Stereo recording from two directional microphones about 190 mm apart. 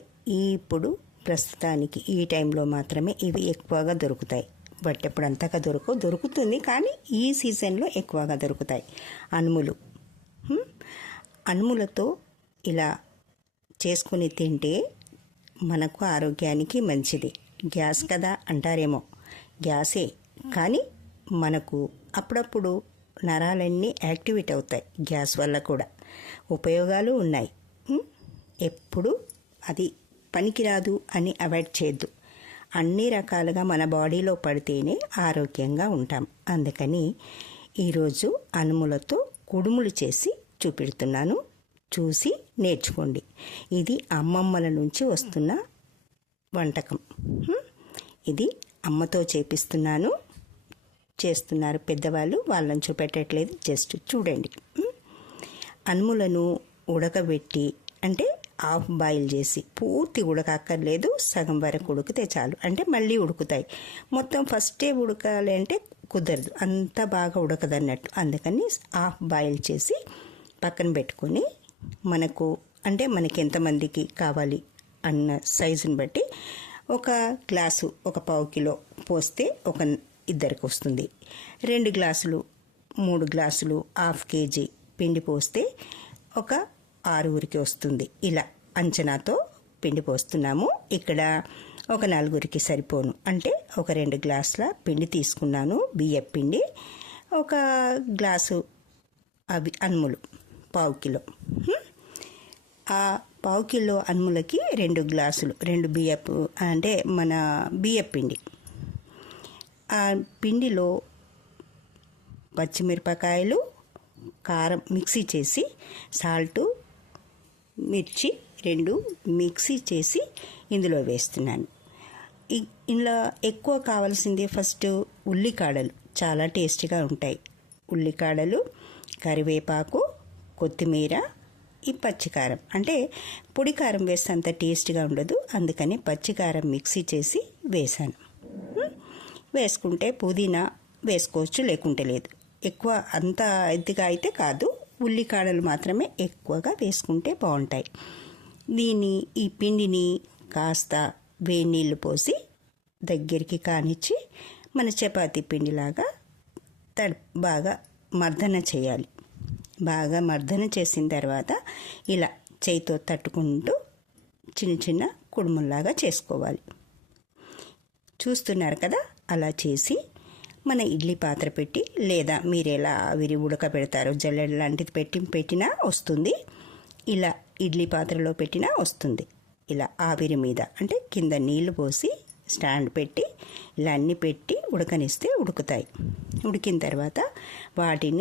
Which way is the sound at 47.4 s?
40° left (ahead or behind).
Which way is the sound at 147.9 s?
25° left (ahead or behind).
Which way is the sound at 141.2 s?
40° left (ahead or behind).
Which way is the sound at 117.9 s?
40° left (ahead or behind).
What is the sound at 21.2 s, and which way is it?
Speech, 30° left (ahead or behind).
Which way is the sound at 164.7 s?
45° left (ahead or behind).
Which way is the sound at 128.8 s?
30° left (ahead or behind).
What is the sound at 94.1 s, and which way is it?
Speech, 45° left (ahead or behind).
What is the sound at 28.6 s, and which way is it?
Speech, 45° left (ahead or behind).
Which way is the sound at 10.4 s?
35° left (ahead or behind).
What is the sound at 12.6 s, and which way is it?
Speech, 45° left (ahead or behind).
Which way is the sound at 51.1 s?
45° left (ahead or behind).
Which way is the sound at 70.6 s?
45° left (ahead or behind).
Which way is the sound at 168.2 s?
45° left (ahead or behind).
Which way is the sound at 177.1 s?
40° left (ahead or behind).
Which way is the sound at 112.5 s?
45° left (ahead or behind).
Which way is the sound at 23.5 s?
45° left (ahead or behind).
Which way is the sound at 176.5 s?
30° left (ahead or behind).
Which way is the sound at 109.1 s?
35° left (ahead or behind).